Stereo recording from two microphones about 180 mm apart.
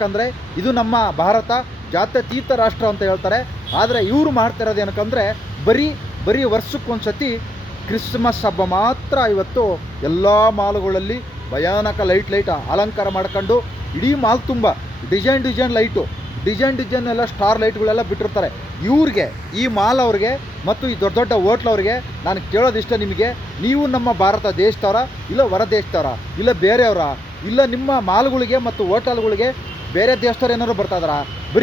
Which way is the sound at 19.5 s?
Centre (ahead or behind).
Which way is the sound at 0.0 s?
20° left (ahead or behind).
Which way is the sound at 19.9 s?
15° left (ahead or behind).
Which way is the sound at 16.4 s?
20° left (ahead or behind).